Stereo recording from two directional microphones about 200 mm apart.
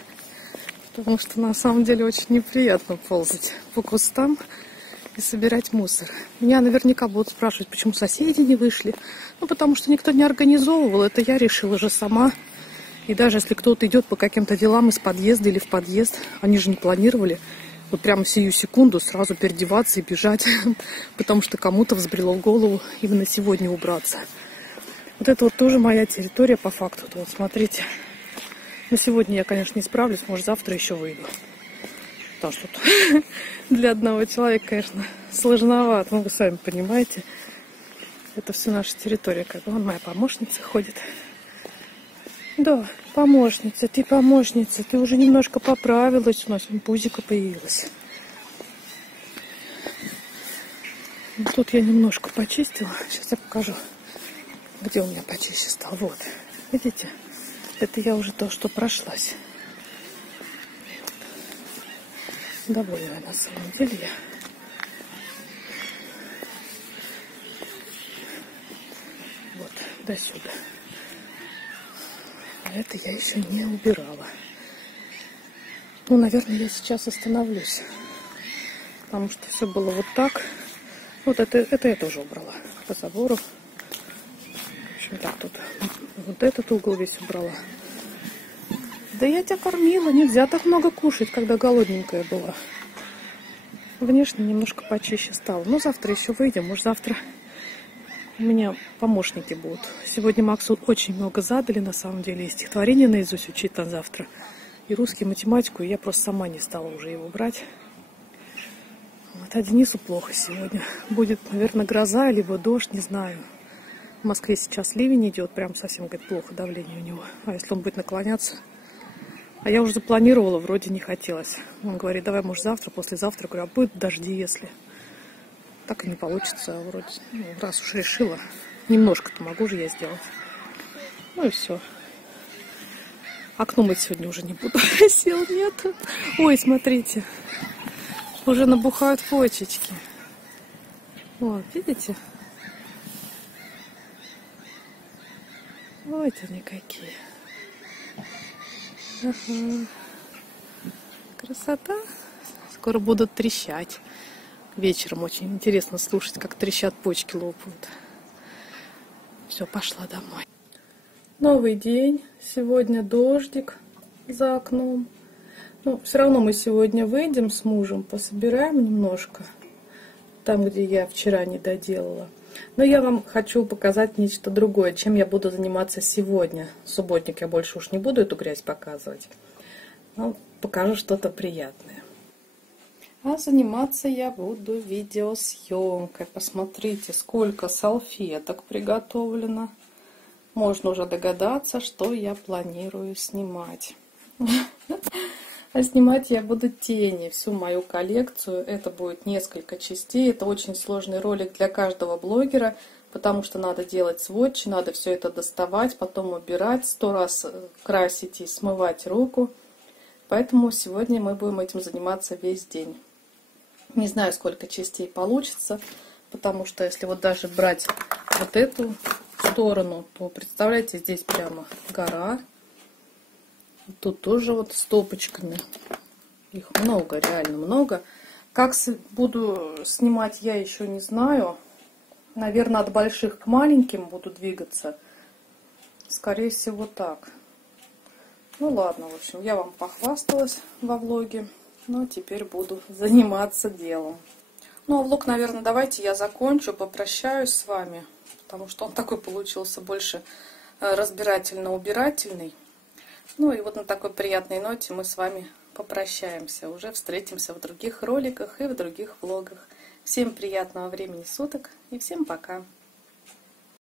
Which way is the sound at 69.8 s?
10° left (ahead or behind).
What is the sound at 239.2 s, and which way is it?
Speech, 20° left (ahead or behind).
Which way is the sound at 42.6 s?
10° left (ahead or behind).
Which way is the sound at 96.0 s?
15° left (ahead or behind).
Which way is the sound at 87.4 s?
15° left (ahead or behind).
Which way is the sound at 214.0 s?
20° left (ahead or behind).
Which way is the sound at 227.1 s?
15° left (ahead or behind).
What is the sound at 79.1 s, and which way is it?
Speech, 10° left (ahead or behind).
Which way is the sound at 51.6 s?
5° left (ahead or behind).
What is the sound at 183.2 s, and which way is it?
Speech, centre (ahead or behind).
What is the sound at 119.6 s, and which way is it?
Speech, 10° left (ahead or behind).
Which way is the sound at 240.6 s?
10° left (ahead or behind).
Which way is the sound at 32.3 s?
5° left (ahead or behind).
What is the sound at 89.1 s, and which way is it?
Speech, 5° left (ahead or behind).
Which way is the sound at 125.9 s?
15° left (ahead or behind).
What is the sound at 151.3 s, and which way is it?
Speech, centre (ahead or behind).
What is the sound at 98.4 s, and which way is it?
Speech, centre (ahead or behind).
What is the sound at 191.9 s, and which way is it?
Speech, 5° left (ahead or behind).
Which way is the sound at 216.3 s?
15° left (ahead or behind).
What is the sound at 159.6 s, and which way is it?
Speech, centre (ahead or behind).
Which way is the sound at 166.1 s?
10° left (ahead or behind).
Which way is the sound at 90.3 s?
10° left (ahead or behind).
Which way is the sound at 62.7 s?
10° left (ahead or behind).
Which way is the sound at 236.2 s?
10° left (ahead or behind).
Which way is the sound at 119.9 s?
5° left (ahead or behind).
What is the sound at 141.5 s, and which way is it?
Speech, centre (ahead or behind).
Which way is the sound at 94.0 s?
5° left (ahead or behind).